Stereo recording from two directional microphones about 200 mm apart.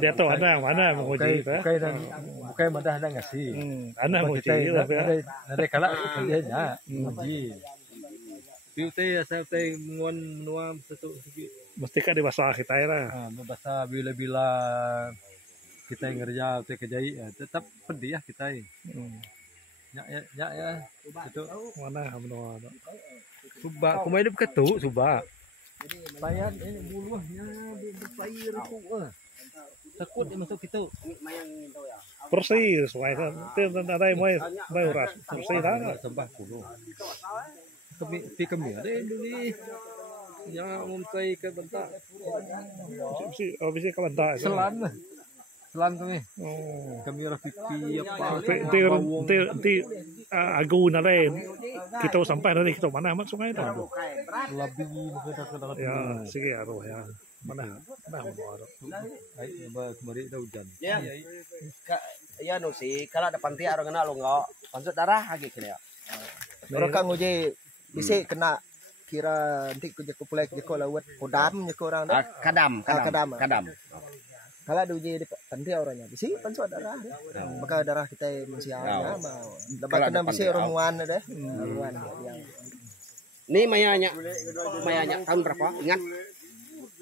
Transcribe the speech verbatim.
Dia tahu mana mana menguji itu. Bukai dan bukai mana ada ngasih. Anak menguji tapi ada kalak kerjanya menguji. Piuteh saya teh menguan menuam sesuatu sedikit. Mesti kan dibasah kita lah. Ah, basah bila-bila kita ngerja teh kejai tetap pedih ya kita. Ya ya ya ya. Itu mana menuam. Subak, kumai dia berketuk subak. Bayan ini buluhnya berpair tu. Takut dia masuk kita. Bersih, sesuai kan. Itu ada yang mau mau urat. Bersih dah. Sembah puluh. Kami, pi kami ada ini. Ya, mumpai ke bentak. Bersih, bersih ke bentak. Selan, selan kami. Kami orang pipi apa? Ti, ti, ti, agun ada. Kita sampai dari kita mana amat sungai itu. Lebih kita ke ya, sikit aruh ya. Mana? Mana aruh? Ai, kemarin ada hujan. Ya. Ya nu si, kalau ada panti orang kena longgok, pansut darah lagi kira. Orang kan nguji bisa kena kira nanti kerja kuplek jeko lawat kodam jeko orang dah. Kadam, kadam, kadam. Kalau ada uji di panti orangnya, bisa pansut darah. Maka darah kita masih ada. Dapat kena bisa romuan deh. Romuan yang. Ini mayanya, mayanya tahun berapa? Ingat?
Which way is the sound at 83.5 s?
45° right (ahead or behind).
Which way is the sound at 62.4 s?
10° left (ahead or behind).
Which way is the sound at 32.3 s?
35° right (ahead or behind).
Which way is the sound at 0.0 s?
25° right (ahead or behind).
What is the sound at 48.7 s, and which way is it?
Speech, 40° right (ahead or behind).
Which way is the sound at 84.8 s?
55° right (ahead or behind).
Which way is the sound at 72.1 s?
40° right (ahead or behind).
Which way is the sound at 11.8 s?
20° right (ahead or behind).